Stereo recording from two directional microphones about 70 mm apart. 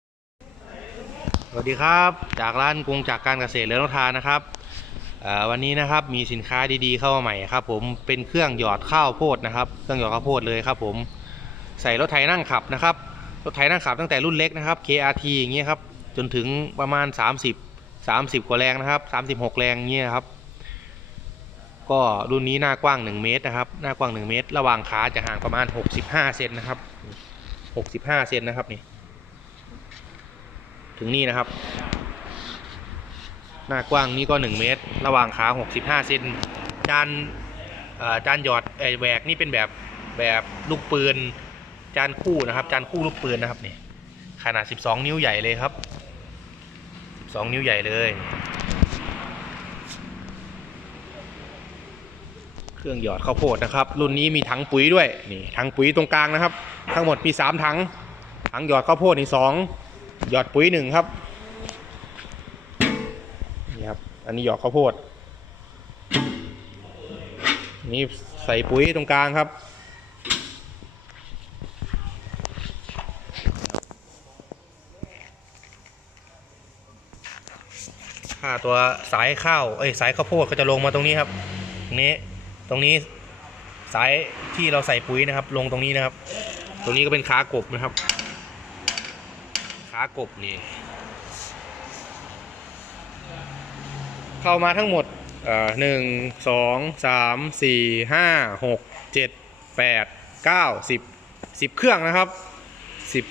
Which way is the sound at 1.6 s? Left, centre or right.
Right.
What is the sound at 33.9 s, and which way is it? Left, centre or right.
Speech, right.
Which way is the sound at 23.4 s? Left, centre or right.
Right.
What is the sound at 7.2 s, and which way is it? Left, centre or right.
A man's voice, right.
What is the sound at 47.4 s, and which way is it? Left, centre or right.
Speech, centre.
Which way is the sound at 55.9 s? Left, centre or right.
Right.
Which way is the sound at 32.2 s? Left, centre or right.
Centre.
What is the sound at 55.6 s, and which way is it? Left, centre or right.
Speech, centre.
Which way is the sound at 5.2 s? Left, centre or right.
Right.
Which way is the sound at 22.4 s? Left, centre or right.
Right.